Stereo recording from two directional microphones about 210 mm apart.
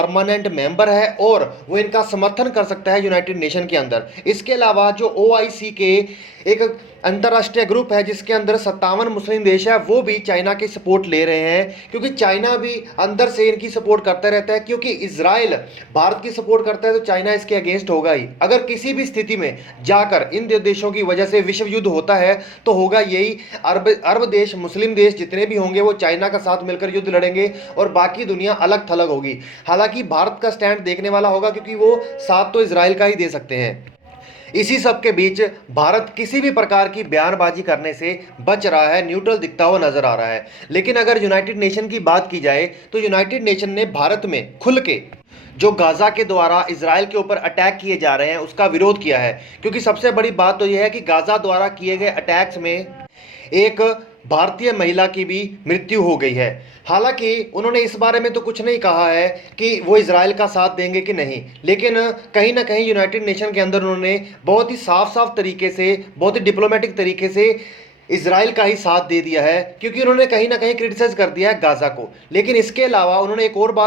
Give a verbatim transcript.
Permanent member है और वो इनका समर्थन कर सकता है यूनाइटेड नेशन के अंदर। इसके अलावा जो ओ आई सी के एक अंतर्राष्ट्रीय ग्रुप है जिसके अंदर सत्तावन मुस्लिम देश है, वो भी चाइना की सपोर्ट ले रहे हैं, क्योंकि चाइना भी अंदर से इनकी सपोर्ट करता रहता है। क्योंकि इजराइल भारत की सपोर्ट करता है तो चाइना इसके अगेंस्ट होगा ही। अगर किसी भी स्थिति में जाकर इन देशों की वजह से विश्व युद्ध होता है तो होगा यही, अरब अरब देश, मुस्लिम देश जितने भी होंगे वो चाइना का साथ मिलकर युद्ध लड़ेंगे और बाकी दुनिया अलग थलग होगी। हालांकि भारत का स्टैंड देखने वाला होगा, क्योंकि वो साथ तो इजराइल का ही दे सकते हैं। इसी सब के बीच भारत किसी भी प्रकार की बयानबाजी करने से बच रहा है, न्यूट्रल दिखता हुआ नजर आ रहा है। लेकिन अगर यूनाइटेड नेशन की बात की जाए तो यूनाइटेड नेशन ने भारत में खुल के जो गाजा के द्वारा इजराइल के ऊपर अटैक किए जा रहे हैं उसका विरोध किया है। क्योंकि सबसे बड़ी बात तो यह है कि गाजा द्वारा किए गए अटैक्स में एक भारतीय महिला की भी मृत्यु हो गई है। हालांकि उन्होंने इस बारे में तो कुछ नहीं कहा है कि वो इजराइल का साथ देंगे कि नहीं, लेकिन कहीं ना कहीं यूनाइटेड नेशन के अंदर उन्होंने बहुत ही साफ साफ तरीके से, बहुत ही डिप्लोमेटिक तरीके से इजराइल का ही साथ दे दिया है, क्योंकि उन्होंने कहीं ना कहीं क्रिटिसाइज कर दिया है गाजा को। लेकिन इसके अलावा उन्होंने एक और बात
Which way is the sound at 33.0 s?
20° left (ahead or behind).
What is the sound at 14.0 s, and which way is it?
Speech, 15° left (ahead or behind).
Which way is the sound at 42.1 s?
15° left (ahead or behind).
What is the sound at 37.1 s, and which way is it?
Speech, 15° left (ahead or behind).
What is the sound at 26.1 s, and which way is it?
A man's voice, 20° left (ahead or behind).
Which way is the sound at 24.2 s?
15° left (ahead or behind).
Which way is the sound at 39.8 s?
15° left (ahead or behind).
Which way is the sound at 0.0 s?
25° left (ahead or behind).